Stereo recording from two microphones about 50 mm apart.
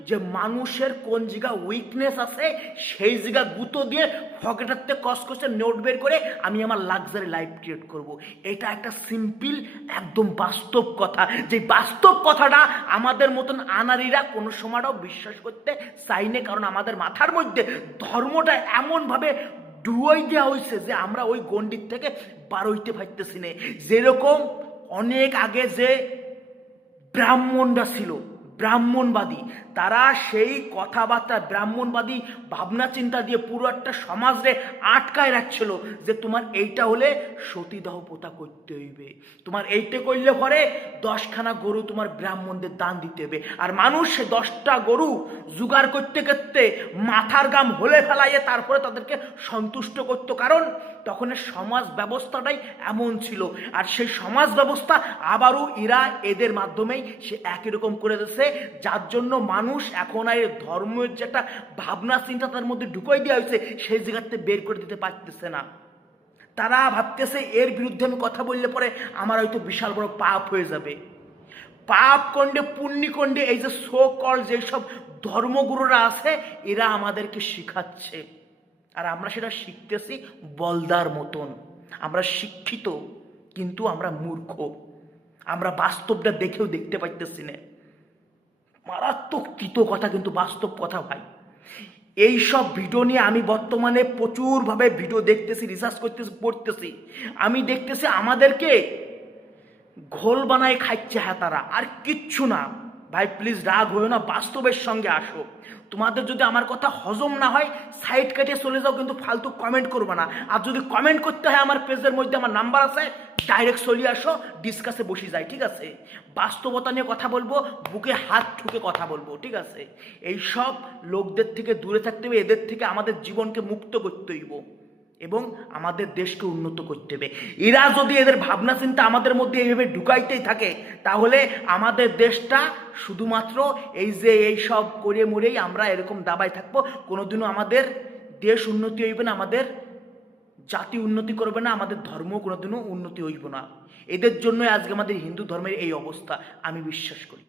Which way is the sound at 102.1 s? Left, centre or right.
Left.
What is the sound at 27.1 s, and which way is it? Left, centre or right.
A man's voice, left.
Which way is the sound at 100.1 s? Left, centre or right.
Left.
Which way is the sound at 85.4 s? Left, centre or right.
Left.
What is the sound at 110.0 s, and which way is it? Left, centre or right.
A man's voice, left.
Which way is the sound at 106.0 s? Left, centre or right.
Left.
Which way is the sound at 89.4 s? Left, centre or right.
Left.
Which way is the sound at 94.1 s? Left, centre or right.
Left.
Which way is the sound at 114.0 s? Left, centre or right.
Left.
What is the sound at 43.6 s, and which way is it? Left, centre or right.
Speech, left.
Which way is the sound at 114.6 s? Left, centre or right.
Left.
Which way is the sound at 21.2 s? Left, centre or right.
Left.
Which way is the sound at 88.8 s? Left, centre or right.
Left.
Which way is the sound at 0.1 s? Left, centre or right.
Left.